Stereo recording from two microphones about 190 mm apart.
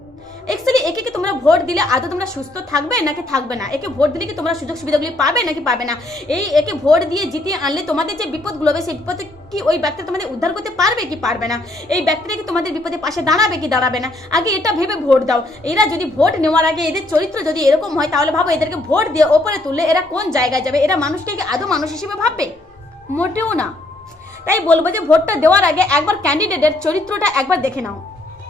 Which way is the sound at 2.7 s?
15° right (ahead or behind).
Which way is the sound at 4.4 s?
Centre (ahead or behind).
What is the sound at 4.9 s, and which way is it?
A woman's voice, 20° right (ahead or behind).